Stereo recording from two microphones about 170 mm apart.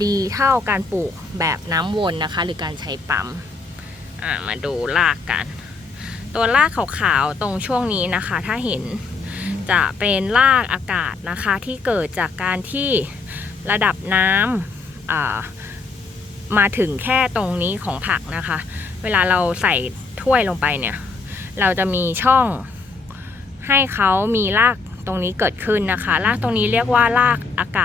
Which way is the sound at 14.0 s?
10° right (ahead or behind).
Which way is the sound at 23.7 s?
15° right (ahead or behind).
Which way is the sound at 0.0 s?
20° right (ahead or behind).